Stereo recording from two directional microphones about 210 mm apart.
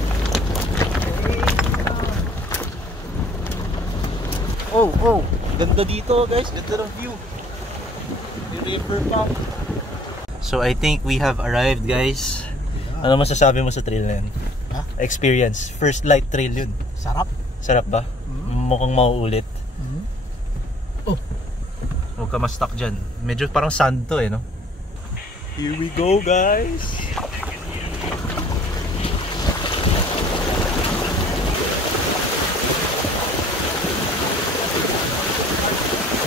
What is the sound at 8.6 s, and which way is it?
Speech, 25° left (ahead or behind).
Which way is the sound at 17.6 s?
35° left (ahead or behind).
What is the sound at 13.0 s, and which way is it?
Speech, 25° left (ahead or behind).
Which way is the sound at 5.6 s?
25° right (ahead or behind).